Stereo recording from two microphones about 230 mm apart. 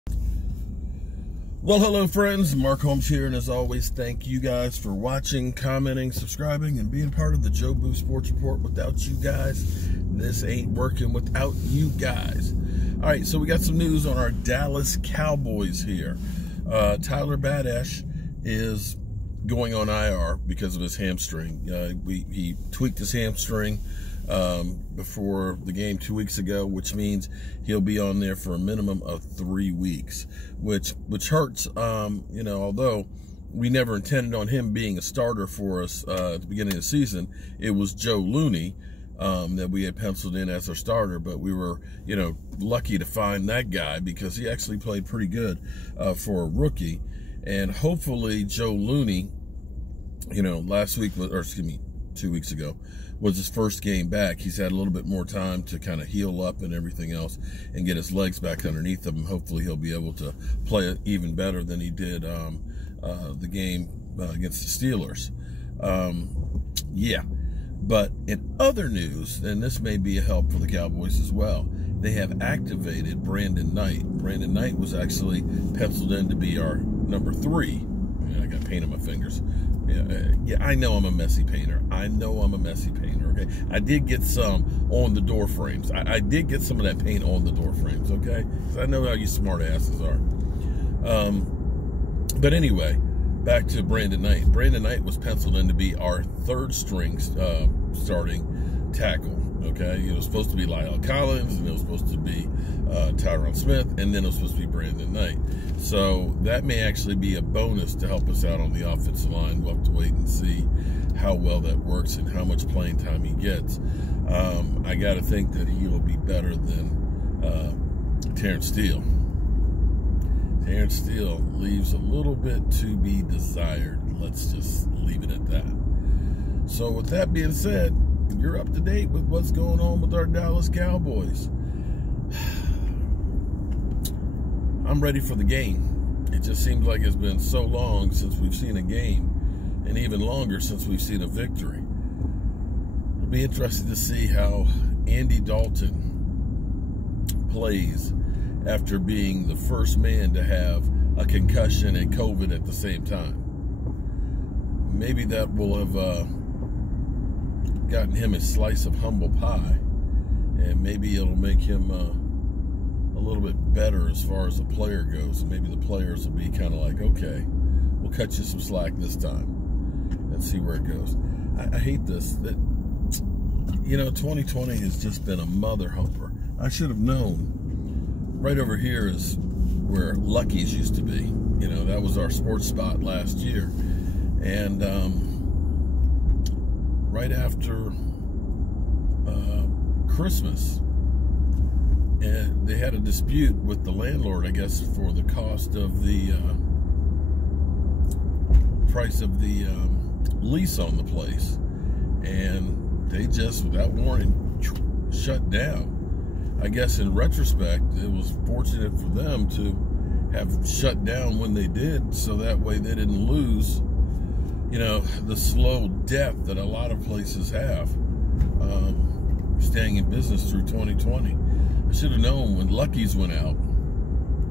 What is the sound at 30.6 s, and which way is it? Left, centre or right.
Speech, centre.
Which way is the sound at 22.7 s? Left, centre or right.
Centre.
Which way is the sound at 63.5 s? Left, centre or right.
Centre.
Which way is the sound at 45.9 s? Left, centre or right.
Centre.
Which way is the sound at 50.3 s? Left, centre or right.
Centre.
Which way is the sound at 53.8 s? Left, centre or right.
Centre.